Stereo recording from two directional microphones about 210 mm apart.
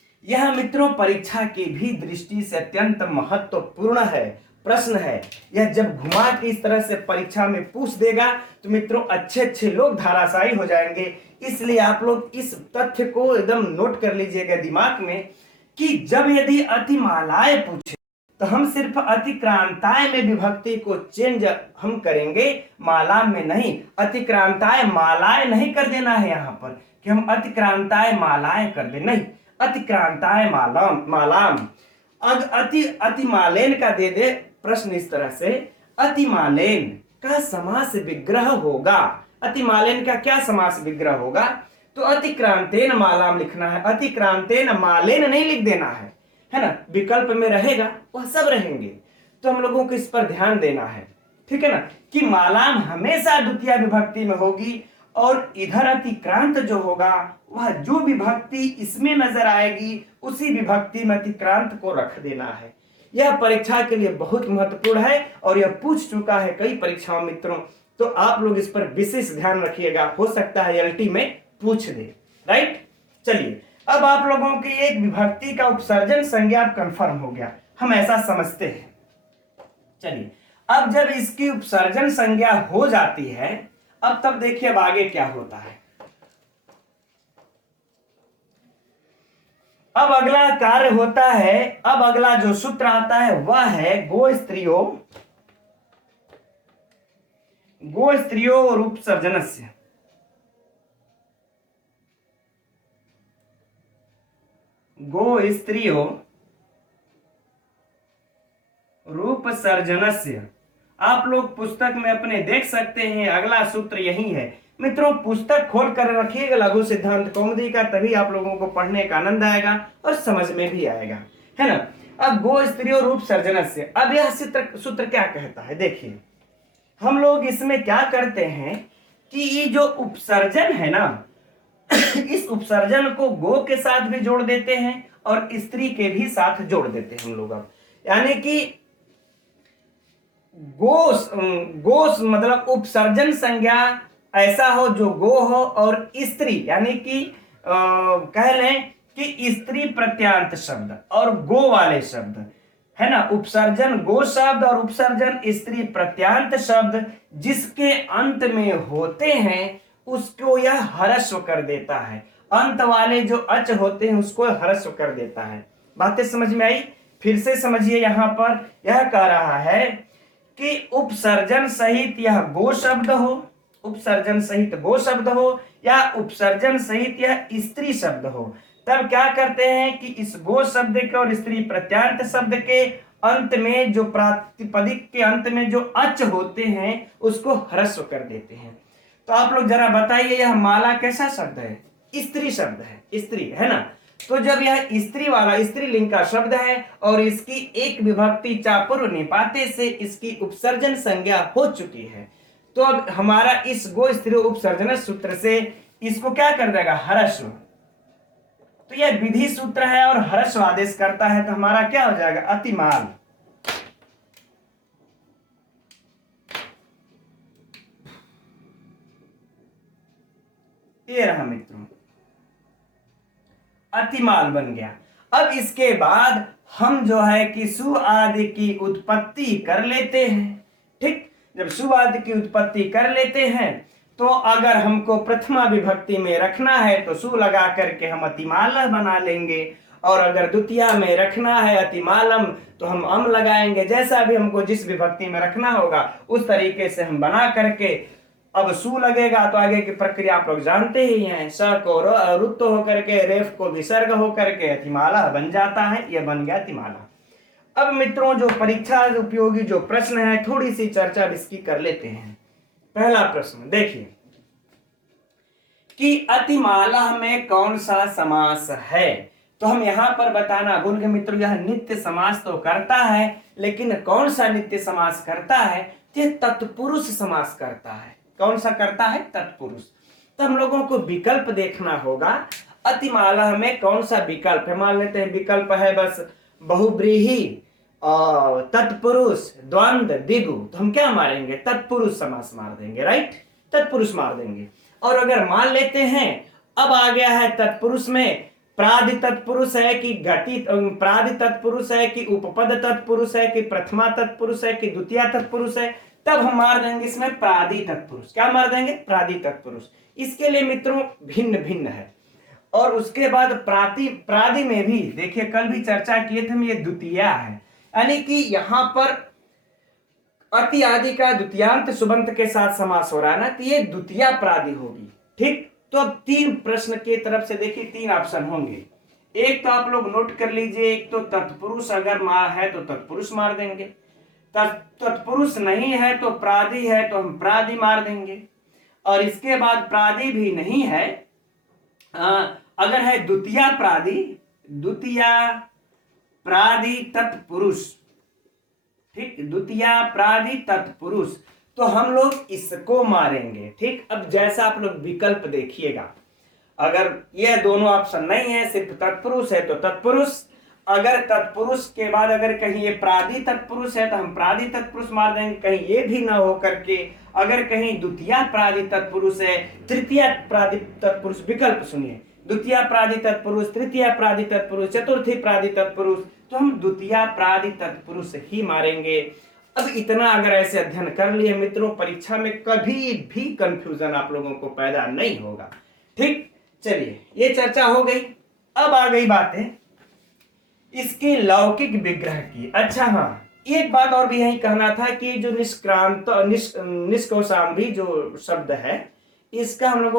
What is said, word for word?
यह मित्रों परीक्षा की भी दृष्टि से अत्यंत महत्वपूर्ण है प्रश्न है। यह जब घुमा के इस तरह से परीक्षा में पूछ देगा तो मित्रों अच्छे अच्छे लोग धाराशायी हो जाएंगे। इसलिए आप लोग इस तथ्य को एकदम नोट कर लीजिएगा दिमाग में कि जब यदि अतिमालाएं पूछे तो हम सिर्फ अतिक्रांताएं में विभक्ति को चेंज हम करेंगे, माला में नहीं। अतिक्रांताएं मालाएं नहीं कर देना है यहाँ पर कि हम अतिक्रांताएं मालाएं कर दे, नहीं, अतिक्रांताएं मालाम मालाम। अग अति अतिमालेन का दे दे प्रश्न इस तरह से, अतिमालेन का समास विग्रह होगा। अतिमालेन का क्या समास विग्रह होगा? तो अतिक्रांतेन मालाम लिखना है, अतिक्रांतेन मालेन नहीं लिख देना है, है ना। विकल्प में रहेगा वह सब रहेंगे, तो हम लोगों को इस पर ध्यान देना है, ठीक है ना, कि मालाम हमेशा द्वितीय विभक्ति में होगी और इधर अतिक्रांत जो होगा वह जो विभक्ति इसमें नजर आएगी उसी विभक्ति में अतिक्रांत को रख देना है। यह परीक्षा के लिए बहुत महत्वपूर्ण है और यह पूछ चुका है कई परीक्षाओं मित्रों, तो आप लोग इस पर विशेष ध्यान रखिएगा, हो सकता है एलटी में पूछ दे, राइट। चलिए अब आप लोगों की एक विभक्ति का उपसर्जन संज्ञा कंफर्म हो गया, हम ऐसा समझते हैं। चलिए अब जब इसकी उपसर्जन संज्ञा हो जाती है, अब तब देखिए अब आगे क्या होता है। अब अगला कार्य होता है, अब अगला जो सूत्र आता है वह है गो स्त्रियो गो स्त्रियो और उपसर्जनस्य। गो स्त्रियो रूप सर्जनस्य। आप लोग पुस्तक में अपने देख सकते हैं, अगला सूत्र यही है मित्रों। पुस्तक खोल कर रखिएगा लघु सिद्धांत कौमुदी का, तभी आप लोगों को पढ़ने का आनंद आएगा और समझ में भी आएगा, है ना। अब गो स्त्रियो रूप सर्जनस्य, अब यह सूत्र सूत्र क्या कहता है? देखिए हम लोग इसमें क्या करते हैं कि ये जो उपसर्जन है ना, इस उपसर्जन को गो के साथ भी जोड़ देते हैं और स्त्री के भी साथ जोड़ देते हैं हम लोग। अब यानी कि गोस गोस मतलब उपसर्जन संज्ञा ऐसा हो जो गो हो और स्त्री यानी कि कह लें कि स्त्री प्रत्यांत शब्द और गो वाले शब्द, है ना, उपसर्जन गो शब्द और उपसर्जन स्त्री प्रत्यांत शब्द जिसके अंत में होते हैं उसको यह ह्रस्व कर देता है। अंत वाले जो अच होते हैं उसको ह्रस्व कर देता है। बातें समझ में आई? फिर से समझिए, यहां पर यह कह रहा है कि उपसर्जन सहित यह गो शब्द हो, उपसर्जन सहित गो शब्द हो या उपसर्जन सहित यह स्त्री शब्द हो, तब क्या करते हैं कि इस गो शब्द के और स्त्री प्रत्यांत शब्द के अंत में जो प्रातिपदिक के अंत में जो अच होते हैं उसको ह्रस्व कर देते हैं। तो आप लोग जरा बताइए यह माला कैसा शब्द है? स्त्री शब्द है, स्त्री, है ना। तो जब यह स्त्री वाला स्त्रीलिंग का शब्द है और इसकी एक विभक्ति चापुर्व निपाते से इसकी उपसर्जन संज्ञा हो चुकी है, तो अब हमारा इस गो स्त्री उपसर्जन सूत्र से इसको क्या कर देगा? ह्रस्व। तो यह विधि सूत्र है और ह्रस्व आदेश करता है, तो हमारा क्या हो जाएगा? अतिमाल। ये रहा मित्रों, अतिमाल बन गया। अब इसके बाद हम जो है कि सु आदि की उत्पत्ति कर लेते हैं। ठीक, जब सु आदि की उत्पत्ति कर लेते हैं तो अगर हमको प्रथमा विभक्ति में रखना है तो सु लगा करके हम अतिमाल बना लेंगे, और अगर द्वितीया में रखना है अतिमालम तो हम अम लगाएंगे। जैसा भी हमको जिस विभक्ति में रखना होगा उस तरीके से हम बना करके, अब सु लगेगा तो आगे की प्रक्रिया आप लोग जानते ही हैं। स को रुत्त होकर के रेफ को विसर्ग होकर के अतिमाला बन जाता है। यह बन गया अतिमाला। अब मित्रों जो परीक्षा उपयोगी जो प्रश्न है, थोड़ी सी चर्चा इसकी कर लेते हैं। पहला प्रश्न देखिए कि अतिमाला में कौन सा समास है, तो हम यहां पर बताना भूल गए मित्रों, यह नित्य समास तो करता है, लेकिन कौन सा नित्य समास करता है, यह तत्पुरुष समास करता है। कौन सा करता है? तत्पुरुष। तो हम लोगों को विकल्प देखना होगा। अतिमाला में कौन सा विकल्प है? मान लेते हैं विकल्प है बस बहुब्रीहि, तत्पुरुष, द्वंद्व, दिगु, तो हम क्या मारेंगे? तत्पुरुष समास मार देंगे। राइट, तत्पुरुष मार देंगे। और अगर मान लेते हैं अब आ गया है तत्पुरुष में प्रादि तत्पुरुष है कि घटी प्रादि तत्पुरुष है कि उपपद तत्पुरुष है कि प्रथमा तत्पुरुष है कि द्वितीय तत्पुरुष है, तब हम मार देंगे इसमें प्रादि तत्पुरुष। क्या मार देंगे? प्रादि तत्पुरुष। इसके लिए मित्रों भिन्न भिन्न है। और उसके बाद प्राति प्रादि में भी देखिए, कल भी चर्चा किए थे हम, ये द्वितीय है, यानी कि यहां पर अति आदि का द्वितीयांत सुबंत के साथ समास हो रहा है ना, तो ये द्वितीय प्रादि होगी। ठीक, तो अब तीन प्रश्न की तरफ से देखिए तीन ऑप्शन होंगे। एक तो आप लोग नोट कर लीजिए, एक तो तत्पुरुष अगर मार है तो तत्पुरुष मार देंगे, तत्पुरुष नहीं है तो प्रादि है तो हम प्रादि मार देंगे, और इसके बाद प्रादि भी नहीं है, आ, अगर है द्वितीय प्रादि, द्वितीय प्रादि तत्पुरुष, ठीक, द्वितीय प्रादि तत्पुरुष, तो हम लोग इसको मारेंगे। ठीक, अब जैसा आप लोग विकल्प देखिएगा, अगर ये दोनों ऑप्शन नहीं है, सिर्फ तत्पुरुष है तो तत्पुरुष, अगर तत्पुरुष के बाद अगर कहीं ये प्रादि तत्पुरुष है तो हम प्रादि तत्पुरुष मार देंगे, कहीं ये भी ना हो करके अगर कहीं द्वितीय प्रादि तत्पुरुष है, तृतीय प्रादि तत्पुरुष, विकल्प सुनिए, द्वितीय प्रादि तत्पुरुष, तृतीय प्रादि तत्पुरुष, चतुर्थी प्रादि तत्पुरुष, तो हम द्वितीय प्रादि तत्पुरुष ही मारेंगे। अब इतना अगर ऐसे अध्ययन कर लिए मित्रों, परीक्षा में कभी भी कंफ्यूजन आप लोगों को पैदा नहीं होगा। ठीक, चलिए ये चर्चा हो गई। अब आ गई बातें इसके लौकिक विग्रह की। अच्छा हाँ, एक बात और भी यही कहना था कि जो निष्क्रांत निष्, निष्कौशाम्बी जो शब्द है, इसका हम लोगों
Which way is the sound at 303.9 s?
20° left (ahead or behind).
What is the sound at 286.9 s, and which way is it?
Speech, 20° left (ahead or behind).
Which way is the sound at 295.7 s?
25° left (ahead or behind).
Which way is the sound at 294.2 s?
20° left (ahead or behind).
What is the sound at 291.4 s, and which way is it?
Speech, 20° left (ahead or behind).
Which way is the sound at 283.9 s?
25° left (ahead or behind).